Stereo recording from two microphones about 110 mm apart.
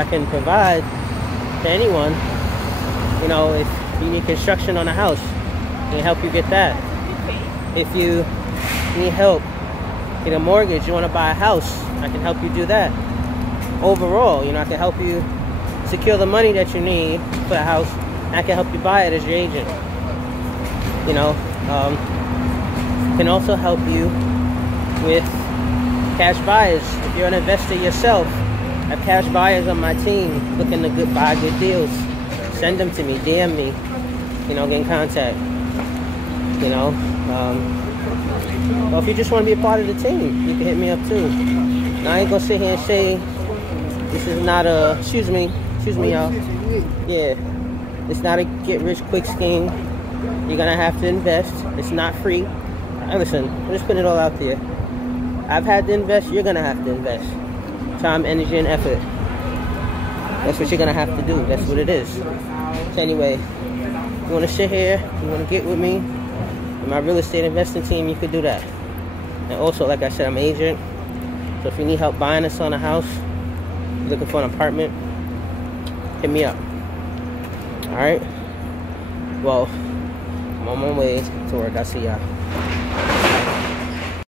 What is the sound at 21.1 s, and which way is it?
Speech, 25° right (ahead or behind).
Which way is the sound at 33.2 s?
25° right (ahead or behind).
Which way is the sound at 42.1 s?
25° right (ahead or behind).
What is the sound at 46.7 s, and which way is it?
Speech, 35° right (ahead or behind).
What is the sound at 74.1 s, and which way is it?
Speech, 25° right (ahead or behind).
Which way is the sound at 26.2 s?
15° right (ahead or behind).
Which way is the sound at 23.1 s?
15° right (ahead or behind).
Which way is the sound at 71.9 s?
15° right (ahead or behind).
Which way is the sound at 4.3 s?
15° right (ahead or behind).